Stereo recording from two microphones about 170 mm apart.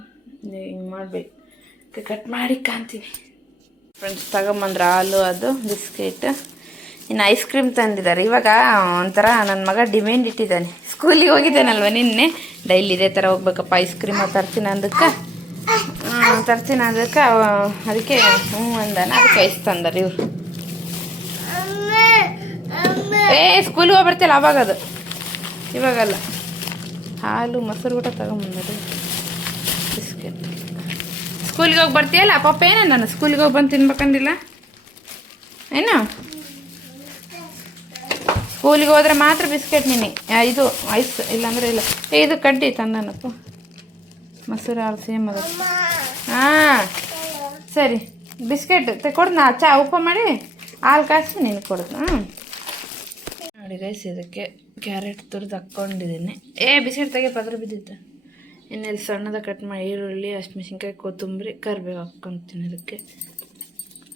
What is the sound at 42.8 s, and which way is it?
Speech, 5° right (ahead or behind).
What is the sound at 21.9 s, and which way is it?
Baby cry, 40° right (ahead or behind).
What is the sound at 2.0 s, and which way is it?
Speech, 10° left (ahead or behind).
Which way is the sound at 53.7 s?
5° right (ahead or behind).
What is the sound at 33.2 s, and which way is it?
A woman's voice, 15° right (ahead or behind).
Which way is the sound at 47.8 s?
10° right (ahead or behind).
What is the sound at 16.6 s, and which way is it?
A child's voice, 10° right (ahead or behind).